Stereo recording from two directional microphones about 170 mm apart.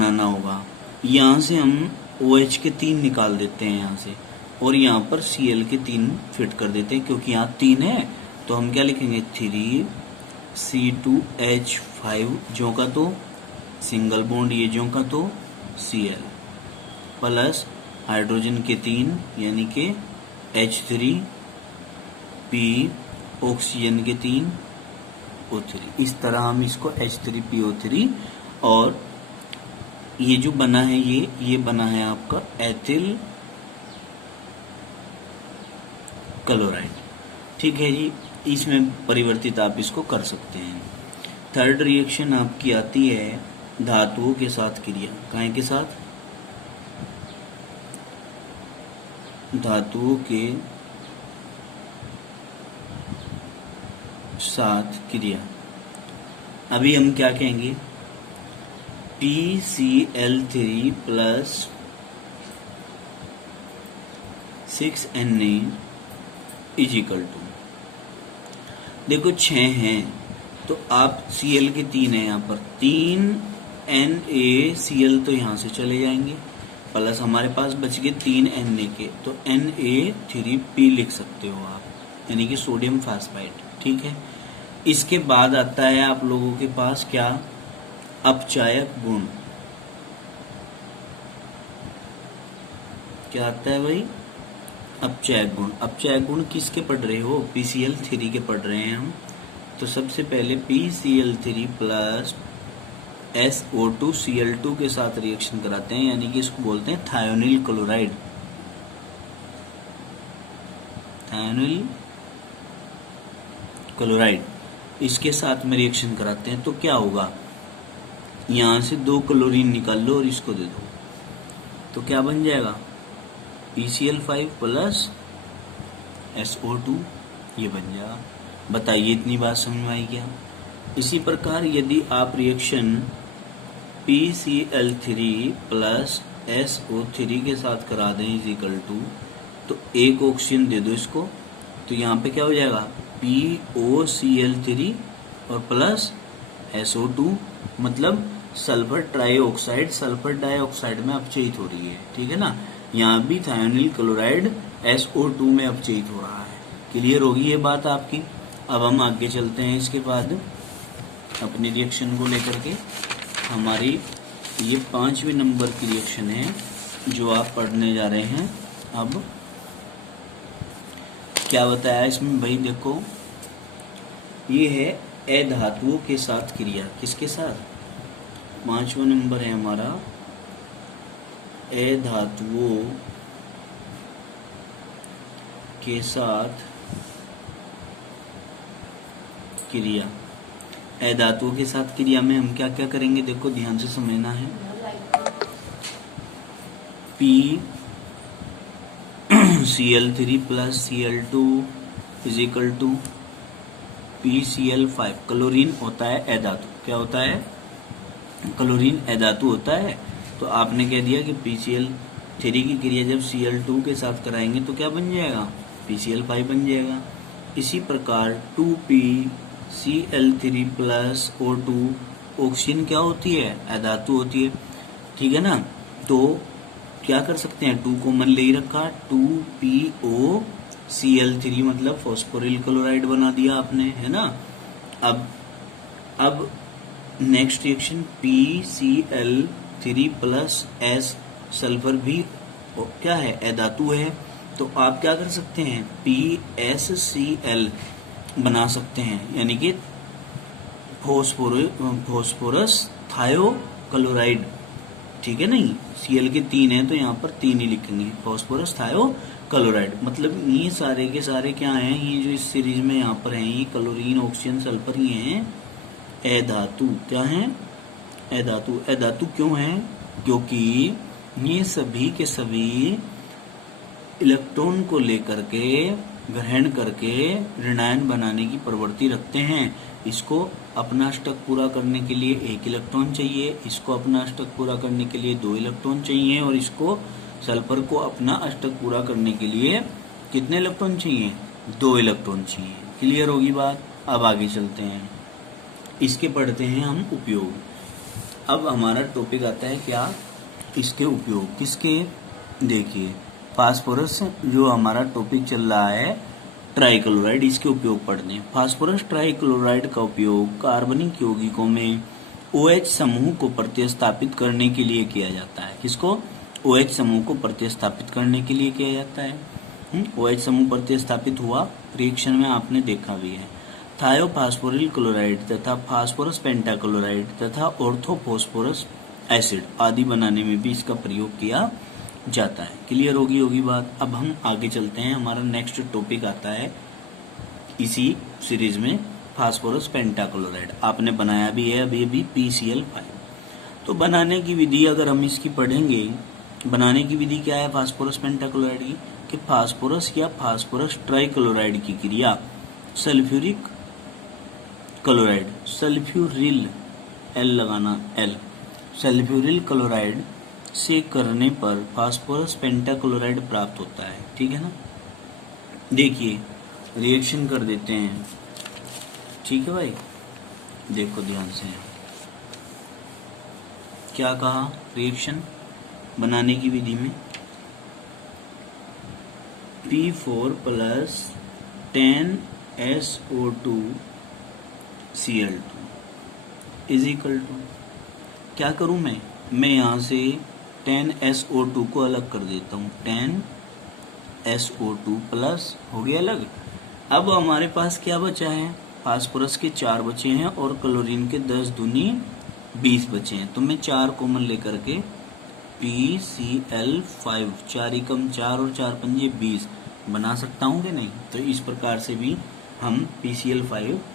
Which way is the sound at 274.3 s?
45° right (ahead or behind).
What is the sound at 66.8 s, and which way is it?
Speech, 40° right (ahead or behind).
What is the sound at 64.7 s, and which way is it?
Speech, 45° right (ahead or behind).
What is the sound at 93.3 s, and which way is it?
Speech, 40° right (ahead or behind).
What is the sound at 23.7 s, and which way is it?
Speech, 40° right (ahead or behind).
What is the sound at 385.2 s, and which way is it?
Speech, 45° right (ahead or behind).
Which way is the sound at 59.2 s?
50° right (ahead or behind).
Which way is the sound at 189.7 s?
40° right (ahead or behind).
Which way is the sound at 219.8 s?
40° right (ahead or behind).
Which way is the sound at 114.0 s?
40° right (ahead or behind).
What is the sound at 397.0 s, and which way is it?
A man's voice, 40° right (ahead or behind).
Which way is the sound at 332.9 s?
35° right (ahead or behind).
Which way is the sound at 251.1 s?
40° right (ahead or behind).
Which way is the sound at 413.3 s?
45° right (ahead or behind).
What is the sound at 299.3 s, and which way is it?
A man's voice, 30° right (ahead or behind).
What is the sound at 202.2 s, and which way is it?
Speech, 40° right (ahead or behind).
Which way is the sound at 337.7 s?
45° right (ahead or behind).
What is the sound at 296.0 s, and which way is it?
Speech, 45° right (ahead or behind).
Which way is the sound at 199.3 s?
40° right (ahead or behind).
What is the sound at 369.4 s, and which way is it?
Speech, 30° right (ahead or behind).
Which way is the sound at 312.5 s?
35° right (ahead or behind).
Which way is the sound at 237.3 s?
50° right (ahead or behind).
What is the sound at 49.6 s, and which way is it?
Speech, 40° right (ahead or behind).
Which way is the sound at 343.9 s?
40° right (ahead or behind).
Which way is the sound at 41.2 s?
50° right (ahead or behind).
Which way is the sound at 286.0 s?
40° right (ahead or behind).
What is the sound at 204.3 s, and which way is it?
Speech, 40° right (ahead or behind).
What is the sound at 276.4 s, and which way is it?
A man's voice, 40° right (ahead or behind).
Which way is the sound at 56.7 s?
55° right (ahead or behind).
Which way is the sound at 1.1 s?
40° right (ahead or behind).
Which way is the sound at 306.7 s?
35° right (ahead or behind).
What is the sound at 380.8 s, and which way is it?
Speech, 50° right (ahead or behind).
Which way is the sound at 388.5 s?
35° right (ahead or behind).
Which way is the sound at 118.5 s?
35° right (ahead or behind).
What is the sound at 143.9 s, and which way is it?
A man's voice, 35° right (ahead or behind).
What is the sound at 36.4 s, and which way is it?
A man's voice, 40° right (ahead or behind).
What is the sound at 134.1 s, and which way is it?
Speech, 40° right (ahead or behind).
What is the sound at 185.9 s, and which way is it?
Speech, 45° right (ahead or behind).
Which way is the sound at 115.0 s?
40° right (ahead or behind).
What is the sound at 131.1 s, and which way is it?
Speech, 30° right (ahead or behind).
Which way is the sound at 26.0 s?
15° right (ahead or behind).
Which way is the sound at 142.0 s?
35° right (ahead or behind).